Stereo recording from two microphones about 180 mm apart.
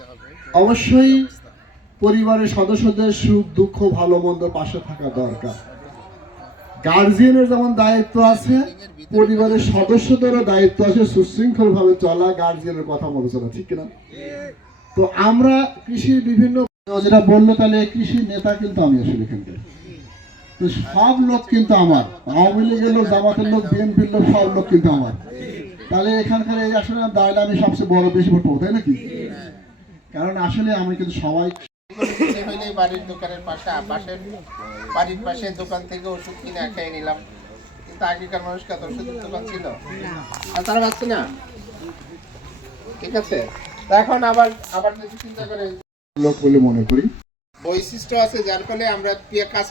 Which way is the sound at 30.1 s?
55° right (ahead or behind).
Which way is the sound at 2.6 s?
50° right (ahead or behind).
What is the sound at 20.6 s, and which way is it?
A man's voice, 60° right (ahead or behind).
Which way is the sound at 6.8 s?
65° right (ahead or behind).